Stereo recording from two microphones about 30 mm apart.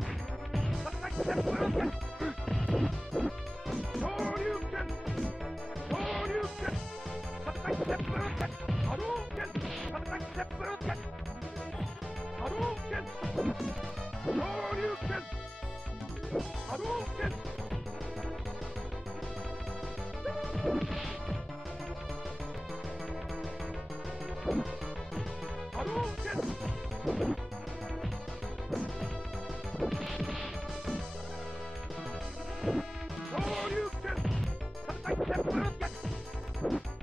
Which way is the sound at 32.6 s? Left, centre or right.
Centre.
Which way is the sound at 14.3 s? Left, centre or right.
Right.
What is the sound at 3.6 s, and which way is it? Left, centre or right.
Smash, centre.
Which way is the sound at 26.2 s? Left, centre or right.
Centre.